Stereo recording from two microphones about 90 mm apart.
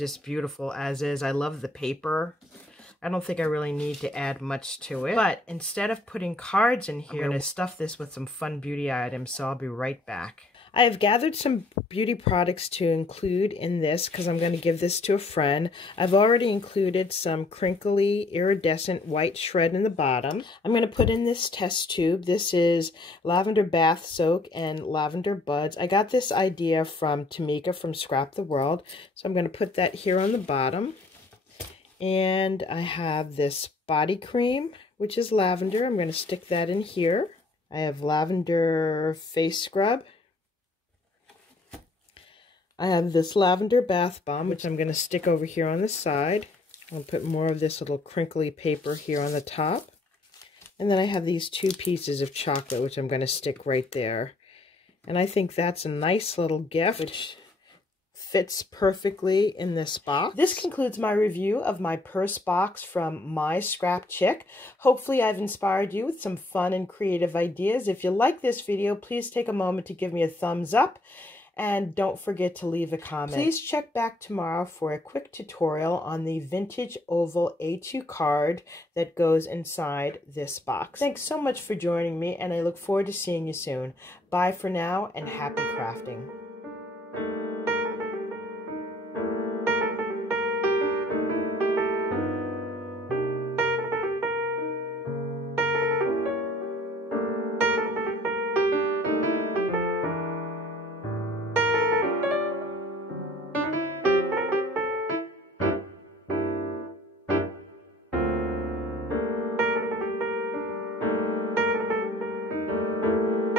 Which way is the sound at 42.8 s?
45° left (ahead or behind).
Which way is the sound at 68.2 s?
20° left (ahead or behind).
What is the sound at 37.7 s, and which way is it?
Speech, 50° left (ahead or behind).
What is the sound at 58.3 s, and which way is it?
Speech, 45° left (ahead or behind).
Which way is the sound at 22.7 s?
60° left (ahead or behind).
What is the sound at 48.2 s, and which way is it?
Speech, 90° left.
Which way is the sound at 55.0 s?
90° left.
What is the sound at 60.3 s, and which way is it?
Speech, 15° left (ahead or behind).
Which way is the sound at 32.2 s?
90° left.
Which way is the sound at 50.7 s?
60° left (ahead or behind).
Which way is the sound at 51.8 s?
90° left.